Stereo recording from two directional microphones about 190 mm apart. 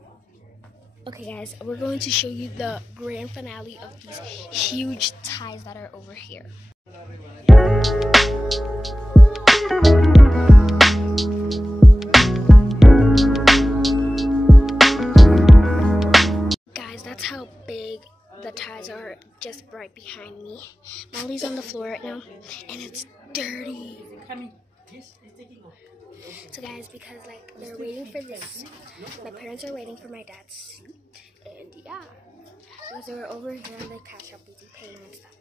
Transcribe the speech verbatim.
Okay guys, we're going to show you the grand finale of these huge ties that are over here. Guys, that's how big the ties are just right behind me. Molly's on the floor right now, and it's dirty. So guys, because like they're waiting for this, my parents are waiting for my dad's seat, and yeah, because they were over here on the cash up, busy paying and stuff.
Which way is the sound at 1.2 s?
5° left (ahead or behind).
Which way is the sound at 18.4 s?
5° left (ahead or behind).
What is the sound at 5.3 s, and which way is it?
A woman's voice, 20° left (ahead or behind).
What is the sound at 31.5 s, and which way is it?
A woman's voice, 5° right (ahead or behind).